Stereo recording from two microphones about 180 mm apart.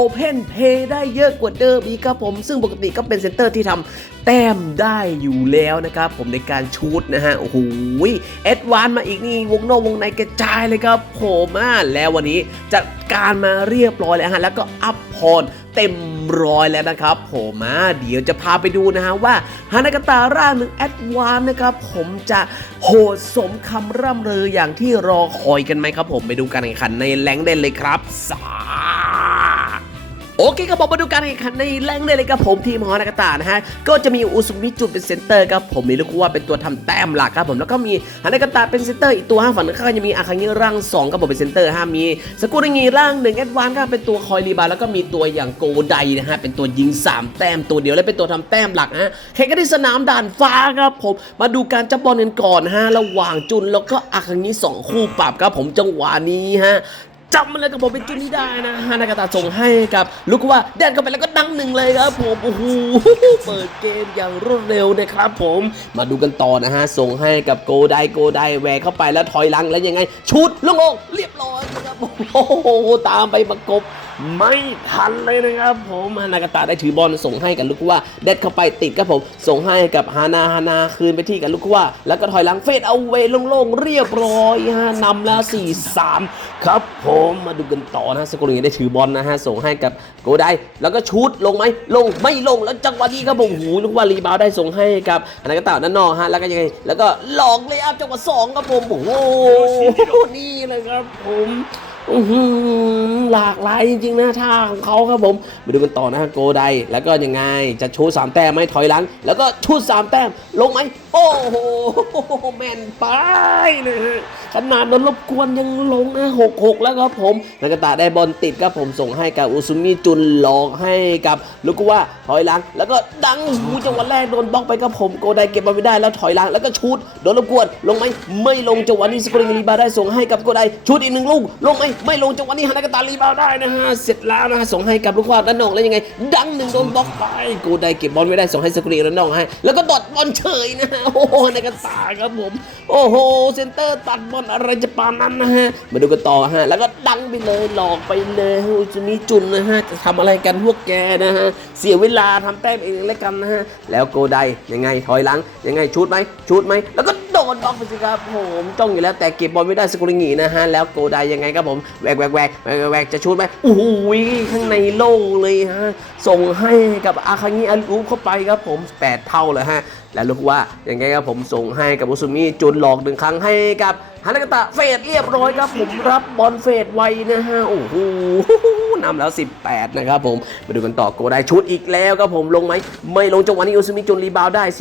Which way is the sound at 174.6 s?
35° right (ahead or behind).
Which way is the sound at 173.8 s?
20° right (ahead or behind).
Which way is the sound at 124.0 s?
40° right (ahead or behind).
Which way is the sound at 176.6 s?
35° right (ahead or behind).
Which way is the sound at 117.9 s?
45° right (ahead or behind).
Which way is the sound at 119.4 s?
50° right (ahead or behind).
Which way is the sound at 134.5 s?
60° right (ahead or behind).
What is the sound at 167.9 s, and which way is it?
A man's voice, 45° right (ahead or behind).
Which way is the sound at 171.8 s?
35° right (ahead or behind).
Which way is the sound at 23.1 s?
15° right (ahead or behind).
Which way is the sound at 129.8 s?
45° right (ahead or behind).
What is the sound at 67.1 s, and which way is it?
Speech, 25° right (ahead or behind).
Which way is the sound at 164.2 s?
Centre (ahead or behind).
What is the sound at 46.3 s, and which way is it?
Speech, 20° right (ahead or behind).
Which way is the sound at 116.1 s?
20° right (ahead or behind).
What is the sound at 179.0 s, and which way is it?
A man's voice, 25° right (ahead or behind).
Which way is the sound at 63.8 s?
25° right (ahead or behind).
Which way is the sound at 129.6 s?
30° right (ahead or behind).